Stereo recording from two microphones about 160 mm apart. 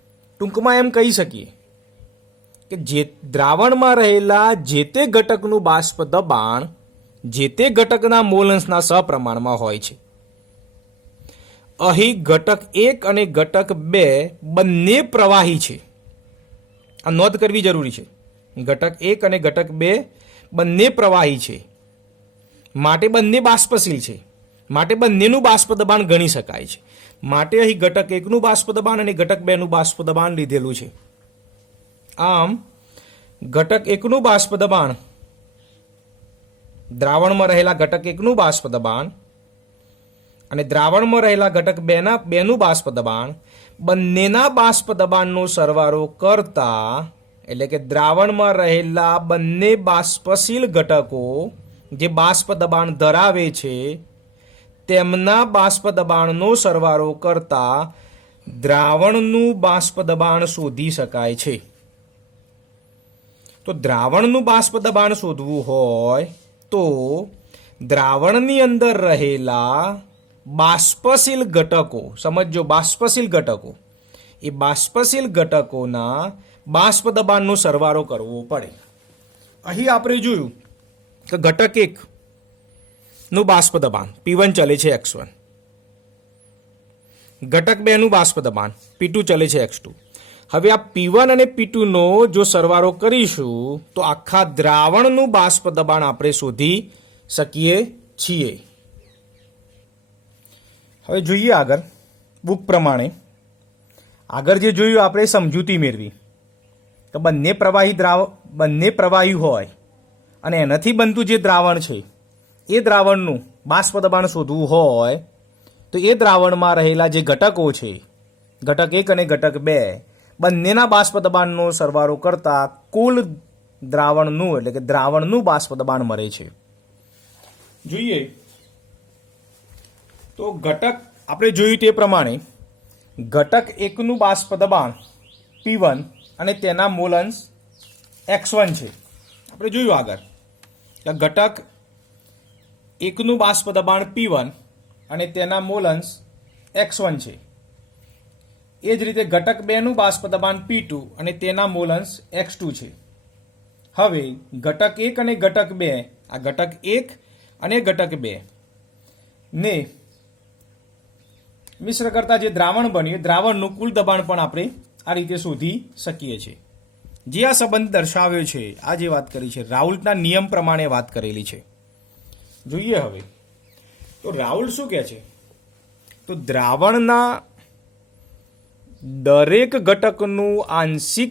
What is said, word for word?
ટૂંકમાં એમ કહી શકીએ કે જે દ્રાવણમાં રહેલા જે તે ઘટકનું બાષ્પ દબાણ જે તે ઘટકના મોલ અંશના સપ્રમાણમાં હોય છે. અહીં ઘટક એક અને ઘટક બે બંને પ્રવાહી છે, આ નોંધ કરવી જરૂરી છે. ઘટક એક અને ઘટક બે બંને પ્રવાહી છે, માટે બંને બાષ્પશીલ છે, માટે બંનેનું બાષ્પ દબાણ ગણી શકાય છે. માટે અહીં ઘટક એકનું બાષ્પ દબાણ અને ઘટક બેનું બાષ્પ દબાણ લીધેલું છે. આમ ઘટક એકનું બાષ્પ દબાણ, દ્રાવણમાં રહેલા ઘટક એકનું બાષ્પ દબાણ અને દ્રાવણમાં રહેલા ઘટક બેના બેનું બાષ્પ દબાણ બંનેના બાષ્પ દબાણનો સરવાળો કરતા, એટલે કે દ્રાવણમાં રહેલા બંને બાષ્પશીલ ઘટકો જે બાષ્પ દબાણ ધરાવે છે તેમના બાષ્પ દબાણનો સરવાળો કરતા દ્રાવણનું બાષ્પ દબાણ શોધી શકાય છે. તો દ્રાવણનું બાષ્પ દબાણ શોધવું હોય તો દ્રાવણની અંદર રહેલા બાષ્પશીલ ઘટકો, સમજો બાષ્પશીલ ઘટકો, એ બાષ્પશીલ ઘટકોના બાષ્પ દબાણનો સરવાળો કરવો પડે. અહીં આપણે જોયું કે ઘટક એક નું બાષ્પ દબાણ પી વન ચલે છે એક્સ વન, ઘટક બે નું બાષ્પ દબાણ પી ટુ ચલે છે એક્સ ટુ. હવે આ પી વન અને પી ટુ નો જો સરવાળો કરીશું તો આખા દ્રાવણનું બાષ્પ દબાણ આપણે શોધી શકીએ છીએ. હવે જોઈએ આગળ બુક પ્રમાણે. આગળ જે જોયું આપણે સમજૂતી મેળવી તો બંને પ્રવાહી દ્રાવ બંને પ્રવાહી હોય અને એનાથી બનતું જે દ્રાવણ છે એ દ્રાવણનું બાષ્પ દબાણ શોધવું હોય તો એ દ્રાવણમાં રહેલા જે ઘટકો છે, ઘટક એક અને ઘટક બે, બંનેના બાષ્પ દબાણનો સરવાળો કરતા કુલ દ્રાવણનું એટલે કે દ્રાવણનું બાષ્પ દબાણ મળે છે. જોઈએ તો ઘટક આપણે જોયું તે પ્રમાણે ઘટક એકનું બાષ્પ દબાણ પી વન અને તેના મોલ અંશ એક્સ વન છે. આપણે જોયું આગળ કે ઘટક એકનું બાષ્પ દબાણ પી વન અને તેના મોલ અંશ એક્સ વન છે. એ જ રીતે ઘટક બેનું બાષ્પ દબાણ પી ટુ અને તેના મોલ અંશ એક્સ ટુ છે. હવે ઘટક એક અને ઘટક બે, આ ઘટક એક અને ઘટક બે ને મિશ્ર કરતા જે દ્રાવણ બન્યું દ્રાવણનું કુલ દબાણ પણ આપણે આ રીતે શોધી શકીએ છીએ. જે આ સંબંધ દર્શાવ્યો છે, આ જે વાત કરી છે રાઉલ્ટના નિયમ પ્રમાણે વાત કરેલી છે. જોઈએ હવે તો રાઉલ્ટ શું કહે છે, તો દ્રાવણના દરેક ઘટકનું આંશિક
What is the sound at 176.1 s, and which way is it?
Speech, 65° left (ahead or behind).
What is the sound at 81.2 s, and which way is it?
Speech, 65° right (ahead or behind).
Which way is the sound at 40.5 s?
40° right (ahead or behind).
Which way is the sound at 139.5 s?
45° left (ahead or behind).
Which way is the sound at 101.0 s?
30° left (ahead or behind).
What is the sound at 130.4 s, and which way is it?
Speech, 45° left (ahead or behind).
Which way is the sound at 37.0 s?
40° right (ahead or behind).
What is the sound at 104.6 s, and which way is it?
Speech, 15° left (ahead or behind).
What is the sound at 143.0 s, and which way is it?
A man's voice, 40° left (ahead or behind).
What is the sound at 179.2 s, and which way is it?
Speech, 5° left (ahead or behind).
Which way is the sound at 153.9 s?
30° left (ahead or behind).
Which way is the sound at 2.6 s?
40° right (ahead or behind).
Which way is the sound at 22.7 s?
40° right (ahead or behind).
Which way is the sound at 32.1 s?
45° right (ahead or behind).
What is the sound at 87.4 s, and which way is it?
A man's voice, 55° right (ahead or behind).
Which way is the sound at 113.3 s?
15° left (ahead or behind).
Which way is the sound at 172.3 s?
25° left (ahead or behind).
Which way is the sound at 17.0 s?
45° right (ahead or behind).